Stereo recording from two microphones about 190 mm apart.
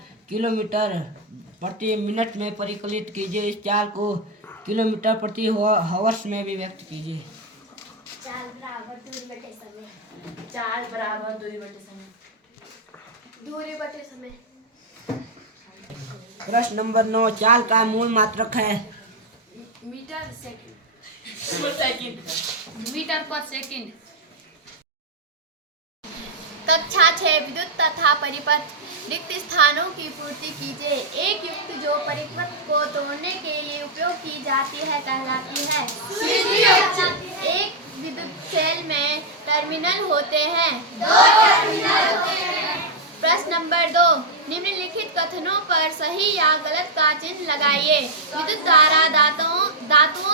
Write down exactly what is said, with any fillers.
Kilometre प्रति minute में परिकलित कीजिए। इस चाल को किलोमीटर प्रति हवर्स में भी व्यक्त कीजिए। चाल बराबर दूरी बटे समय। चाल बराबर दूरी बटे समय। दूरी बटे समय। प्रश्न नंबर नौ, चाल का मूल मात्रक है मीटर सेकंड। सेकंड मीटर पर सेकंड। कक्षा छह विद्युत तथा परिपथ रिक्त स्थानों की पूर्ति कीजिए। एक युक्ति जो परिपथ को तोड़ने के लिए उपयोग की जाती है कहलाती है एक विद्युत सेल में टर्मिनल होते हैं। दो टर्मिनल होते हैं। प्रश्न नंबर दो, निम्नलिखित कथनों पर सही या गलत का चिन्ह लगाइए। विद्युत धारा धातुओं धातुओं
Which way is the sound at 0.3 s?
45° right (ahead or behind).